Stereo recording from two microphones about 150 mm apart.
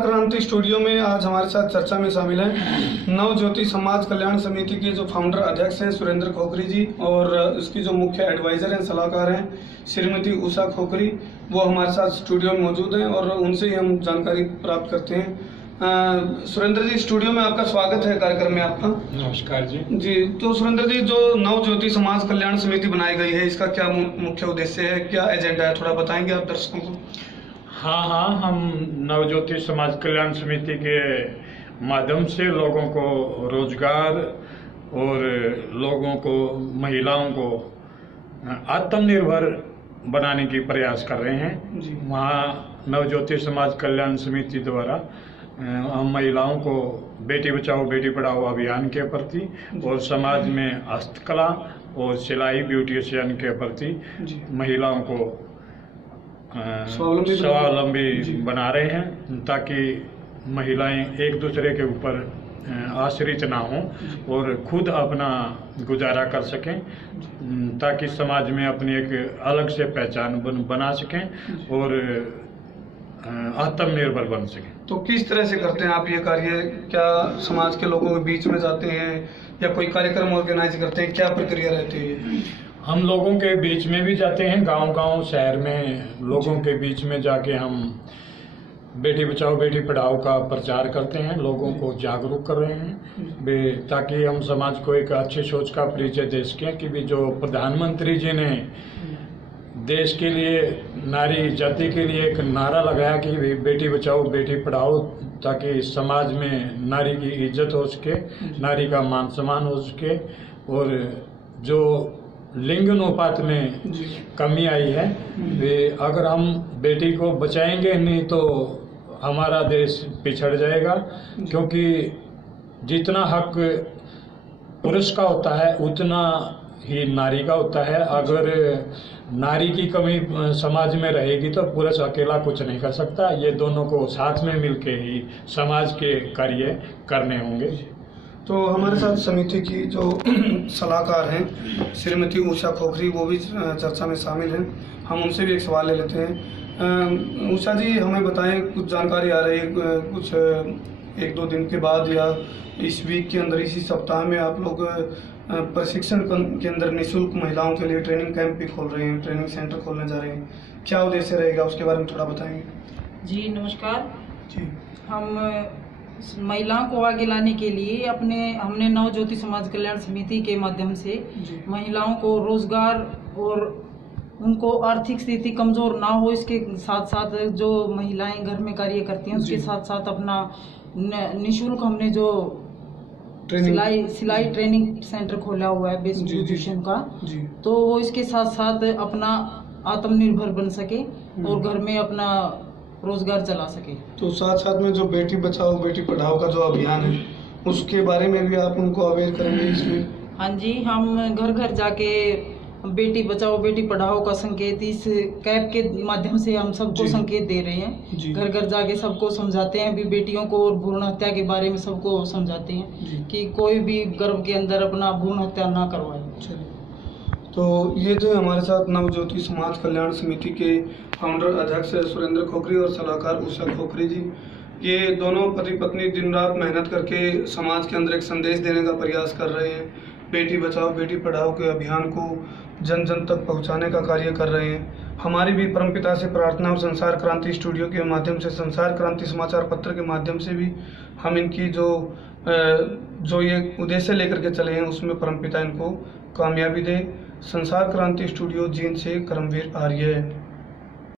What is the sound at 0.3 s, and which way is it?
A man's voice, 5° left (ahead or behind).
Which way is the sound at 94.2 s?
5° left (ahead or behind).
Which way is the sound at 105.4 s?
5° left (ahead or behind).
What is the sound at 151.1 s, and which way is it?
A man's voice, 15° left (ahead or behind).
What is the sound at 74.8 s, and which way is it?
A man's voice, 25° right (ahead or behind).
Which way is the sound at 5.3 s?
Centre (ahead or behind).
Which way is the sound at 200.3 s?
Centre (ahead or behind).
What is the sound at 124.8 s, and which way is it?
A man's voice, centre (ahead or behind).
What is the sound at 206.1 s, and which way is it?
A man's voice, 15° left (ahead or behind).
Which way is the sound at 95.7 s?
5° left (ahead or behind).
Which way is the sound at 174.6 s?
5° left (ahead or behind).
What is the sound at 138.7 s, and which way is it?
A man's voice, 15° left (ahead or behind).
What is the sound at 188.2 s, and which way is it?
A man's voice, 15° left (ahead or behind).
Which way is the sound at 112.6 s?
Centre (ahead or behind).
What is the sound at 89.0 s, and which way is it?
A man's voice, 5° left (ahead or behind).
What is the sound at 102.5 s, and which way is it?
A man's voice, 5° left (ahead or behind).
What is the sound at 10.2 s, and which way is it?
A man's voice, 20° left (ahead or behind).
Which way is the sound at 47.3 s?
Centre (ahead or behind).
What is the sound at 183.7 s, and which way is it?
A man's voice, 15° left (ahead or behind).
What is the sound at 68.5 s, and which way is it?
A man's voice, centre (ahead or behind).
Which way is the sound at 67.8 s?
Centre (ahead or behind).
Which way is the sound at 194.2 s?
45° left (ahead or behind).